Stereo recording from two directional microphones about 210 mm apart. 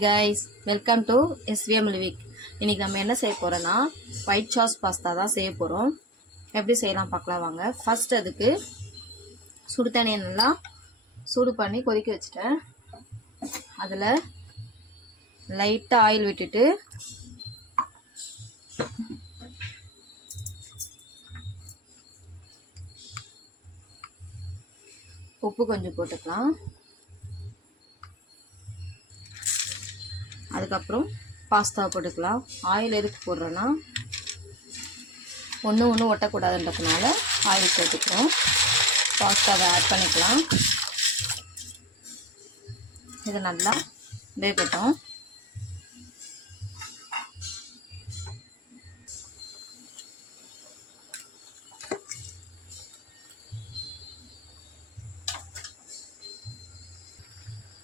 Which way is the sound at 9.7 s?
10° right (ahead or behind).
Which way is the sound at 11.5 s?
20° right (ahead or behind).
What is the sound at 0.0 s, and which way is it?
A woman's voice, 25° right (ahead or behind).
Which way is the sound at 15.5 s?
25° right (ahead or behind).